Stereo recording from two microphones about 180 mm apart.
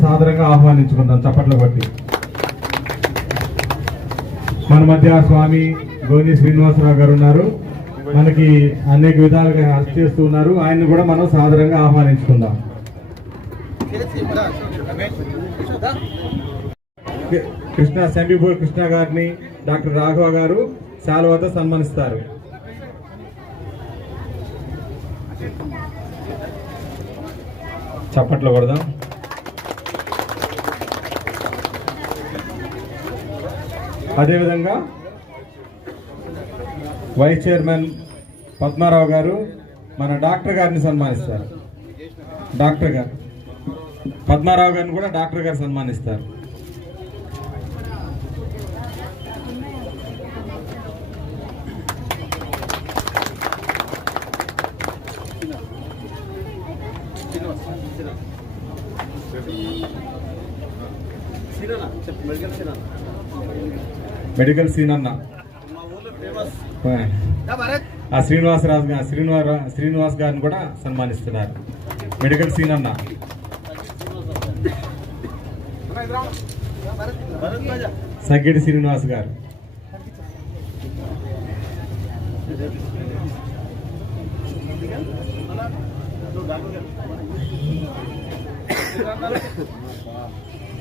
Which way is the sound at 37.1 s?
25° right (ahead or behind).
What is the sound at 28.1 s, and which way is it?
A man's voice, 35° right (ahead or behind).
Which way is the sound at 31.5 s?
90° right.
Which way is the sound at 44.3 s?
35° right (ahead or behind).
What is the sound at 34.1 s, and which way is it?
A man's voice, 20° right (ahead or behind).